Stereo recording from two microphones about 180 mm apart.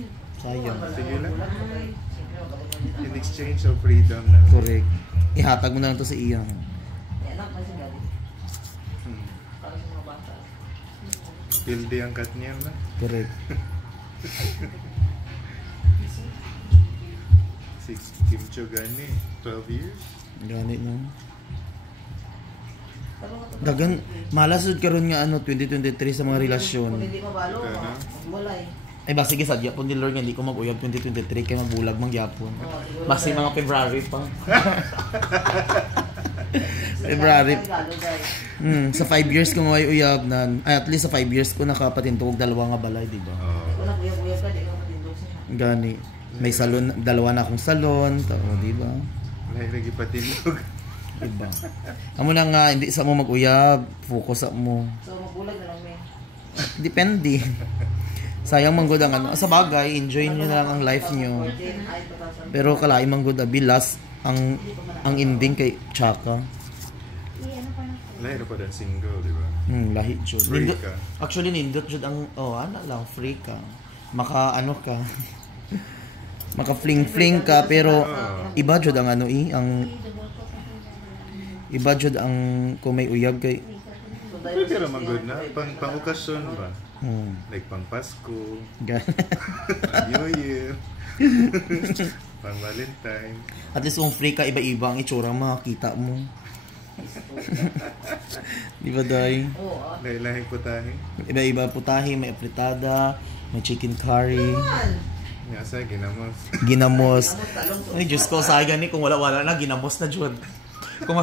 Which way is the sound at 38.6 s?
55° left (ahead or behind).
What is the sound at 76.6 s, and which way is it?
Speech, 60° left (ahead or behind).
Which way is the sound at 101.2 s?
60° left (ahead or behind).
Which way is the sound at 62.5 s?
60° left (ahead or behind).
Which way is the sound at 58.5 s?
55° left (ahead or behind).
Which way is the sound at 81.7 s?
60° left (ahead or behind).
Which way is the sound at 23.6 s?
50° left (ahead or behind).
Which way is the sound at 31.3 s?
50° left (ahead or behind).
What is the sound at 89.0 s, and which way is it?
Cough, 70° left (ahead or behind).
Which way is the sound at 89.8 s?
65° left (ahead or behind).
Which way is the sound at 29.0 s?
40° left (ahead or behind).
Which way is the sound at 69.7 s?
45° left (ahead or behind).